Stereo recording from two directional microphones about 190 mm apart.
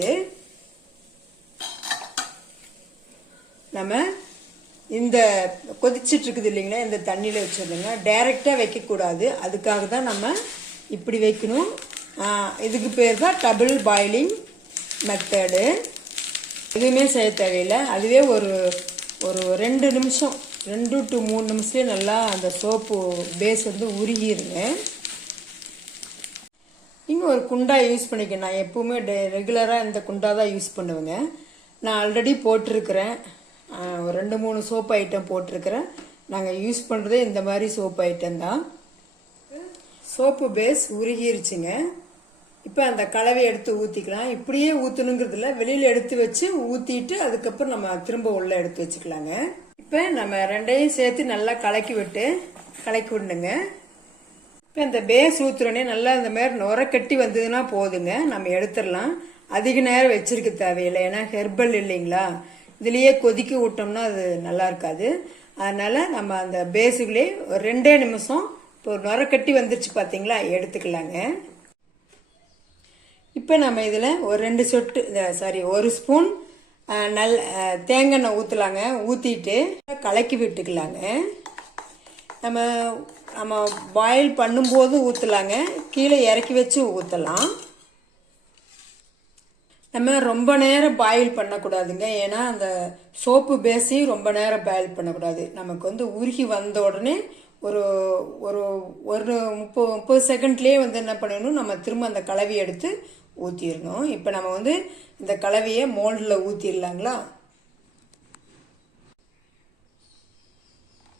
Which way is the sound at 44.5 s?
35° left (ahead or behind).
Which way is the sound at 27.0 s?
5° left (ahead or behind).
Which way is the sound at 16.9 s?
Centre (ahead or behind).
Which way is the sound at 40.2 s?
35° left (ahead or behind).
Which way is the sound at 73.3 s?
Centre (ahead or behind).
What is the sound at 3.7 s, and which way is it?
Speech, centre (ahead or behind).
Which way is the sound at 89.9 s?
Centre (ahead or behind).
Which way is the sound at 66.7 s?
Centre (ahead or behind).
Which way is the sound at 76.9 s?
15° right (ahead or behind).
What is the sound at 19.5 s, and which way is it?
Speech, 5° left (ahead or behind).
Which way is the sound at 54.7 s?
5° left (ahead or behind).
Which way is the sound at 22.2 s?
5° right (ahead or behind).